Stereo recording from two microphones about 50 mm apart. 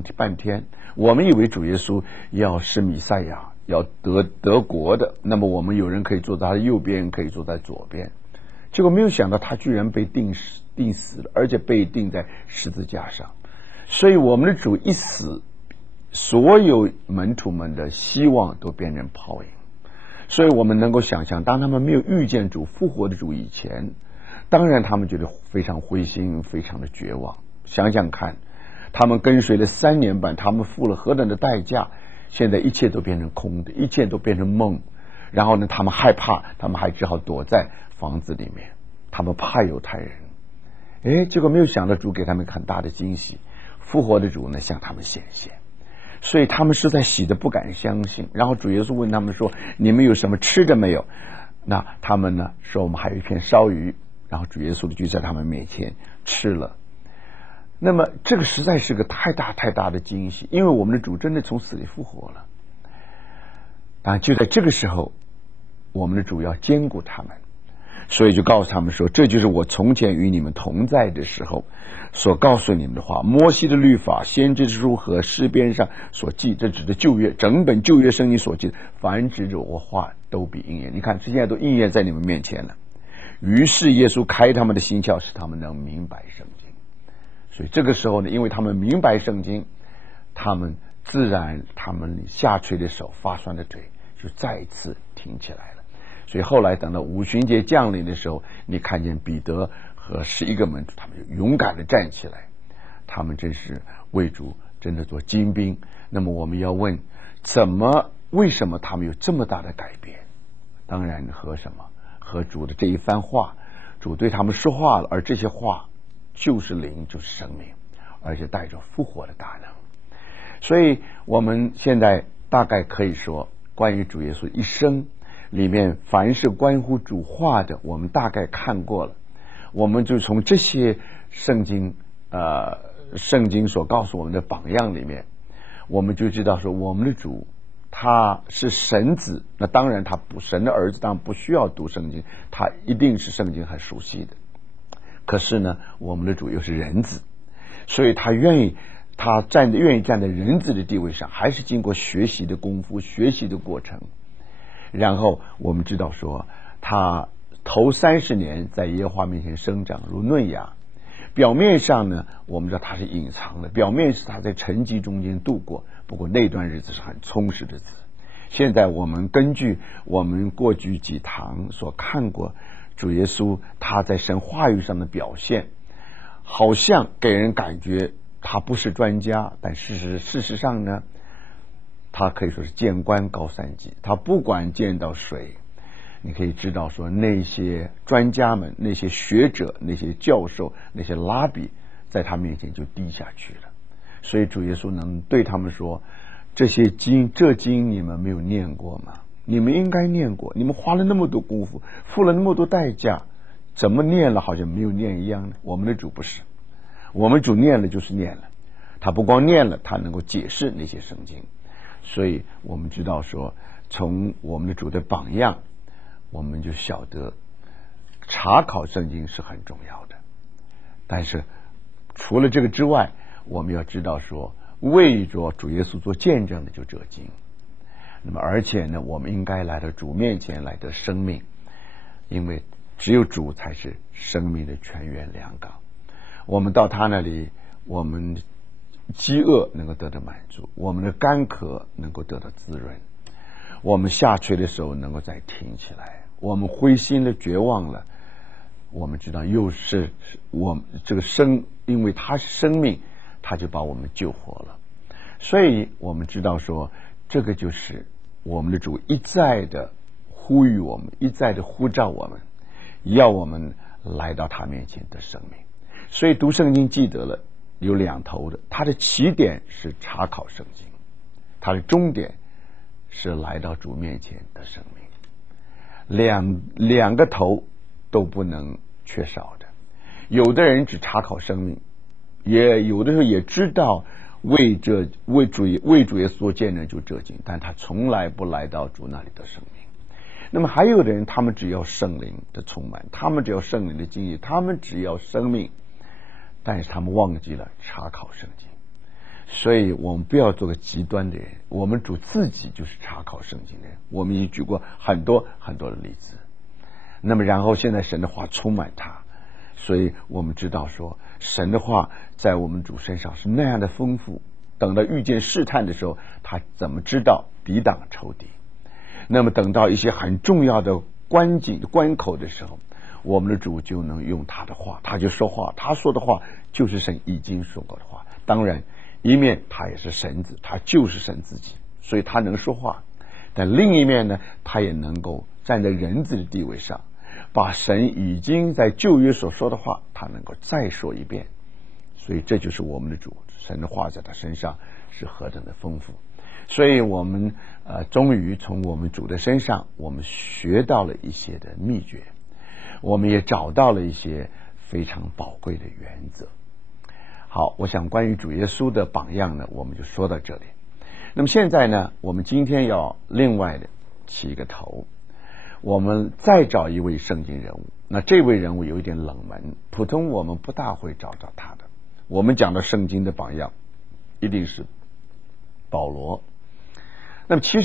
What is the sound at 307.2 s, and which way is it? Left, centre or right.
Speech, left.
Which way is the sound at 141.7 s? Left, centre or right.
Left.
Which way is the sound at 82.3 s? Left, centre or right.
Left.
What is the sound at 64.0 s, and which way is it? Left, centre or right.
Speech, left.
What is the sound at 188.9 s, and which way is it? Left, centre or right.
Speech, left.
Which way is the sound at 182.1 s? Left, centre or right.
Left.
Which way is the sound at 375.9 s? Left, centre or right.
Left.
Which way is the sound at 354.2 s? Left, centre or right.
Left.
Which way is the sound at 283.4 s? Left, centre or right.
Left.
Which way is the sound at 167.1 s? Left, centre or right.
Left.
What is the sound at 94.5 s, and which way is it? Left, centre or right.
Speech, left.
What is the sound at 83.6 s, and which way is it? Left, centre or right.
Speech, left.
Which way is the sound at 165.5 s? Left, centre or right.
Left.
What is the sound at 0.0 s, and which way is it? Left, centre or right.
Speech, left.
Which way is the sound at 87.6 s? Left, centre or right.
Left.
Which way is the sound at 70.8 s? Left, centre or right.
Left.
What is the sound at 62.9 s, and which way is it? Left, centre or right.
Vehicle, left.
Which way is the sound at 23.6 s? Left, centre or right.
Left.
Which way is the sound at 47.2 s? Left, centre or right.
Left.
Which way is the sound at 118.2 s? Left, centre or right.
Left.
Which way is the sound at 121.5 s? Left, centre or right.
Left.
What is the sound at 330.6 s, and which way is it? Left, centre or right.
Speech, left.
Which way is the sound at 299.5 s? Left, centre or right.
Left.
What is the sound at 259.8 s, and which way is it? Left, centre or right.
A man's voice, left.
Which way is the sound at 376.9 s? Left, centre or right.
Left.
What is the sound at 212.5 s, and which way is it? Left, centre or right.
A man's voice, left.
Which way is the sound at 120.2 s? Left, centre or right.
Left.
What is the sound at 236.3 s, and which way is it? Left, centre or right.
A man's voice, left.